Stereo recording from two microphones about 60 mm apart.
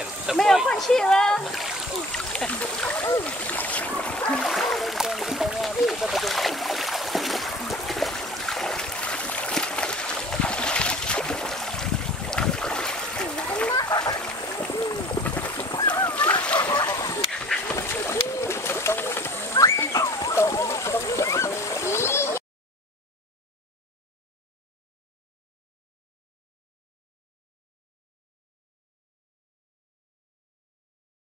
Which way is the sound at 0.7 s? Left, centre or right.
Centre.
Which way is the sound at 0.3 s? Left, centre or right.
Centre.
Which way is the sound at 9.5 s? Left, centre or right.
Centre.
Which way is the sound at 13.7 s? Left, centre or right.
Left.